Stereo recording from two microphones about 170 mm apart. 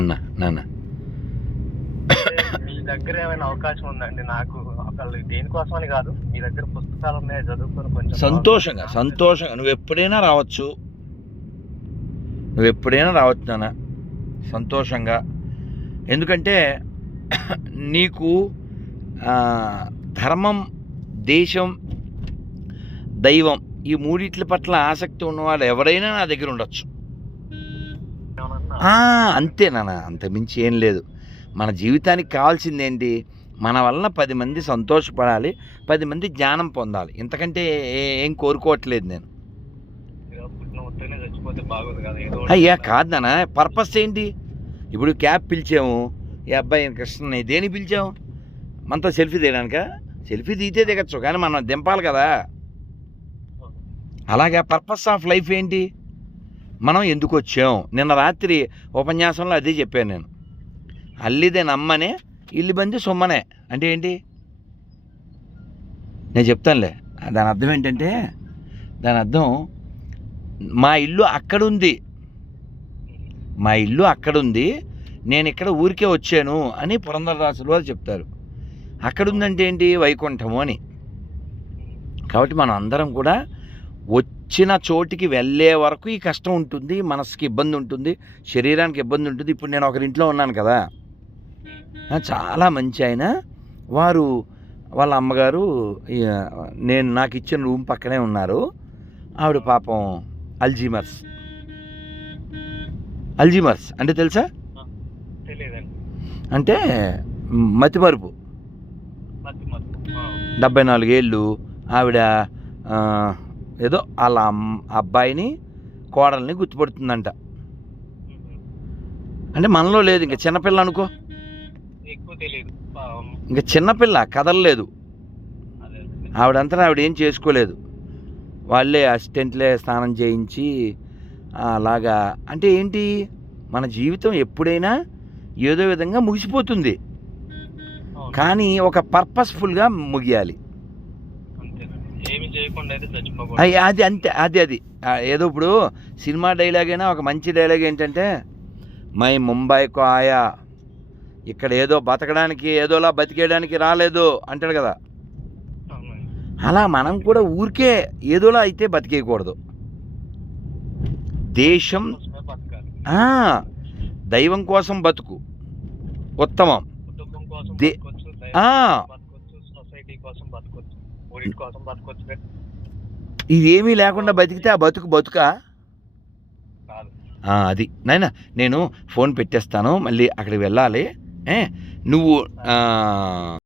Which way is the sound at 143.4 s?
5° right (ahead or behind).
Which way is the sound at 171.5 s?
10° right (ahead or behind).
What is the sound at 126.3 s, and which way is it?
Speech, 5° right (ahead or behind).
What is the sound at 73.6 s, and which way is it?
A man's voice, 5° left (ahead or behind).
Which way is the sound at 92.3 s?
5° right (ahead or behind).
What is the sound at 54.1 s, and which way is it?
Speech, 5° left (ahead or behind).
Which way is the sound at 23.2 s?
10° right (ahead or behind).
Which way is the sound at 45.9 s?
15° left (ahead or behind).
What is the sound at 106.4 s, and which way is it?
Speech, 5° right (ahead or behind).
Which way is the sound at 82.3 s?
15° left (ahead or behind).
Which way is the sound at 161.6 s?
5° right (ahead or behind).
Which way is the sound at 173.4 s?
15° right (ahead or behind).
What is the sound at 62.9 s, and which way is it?
Speech, 5° right (ahead or behind).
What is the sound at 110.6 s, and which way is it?
Speech, 5° right (ahead or behind).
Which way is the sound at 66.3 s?
5° left (ahead or behind).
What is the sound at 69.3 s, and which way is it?
A man's voice, 20° left (ahead or behind).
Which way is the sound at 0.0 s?
25° left (ahead or behind).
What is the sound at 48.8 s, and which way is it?
Speech, 10° right (ahead or behind).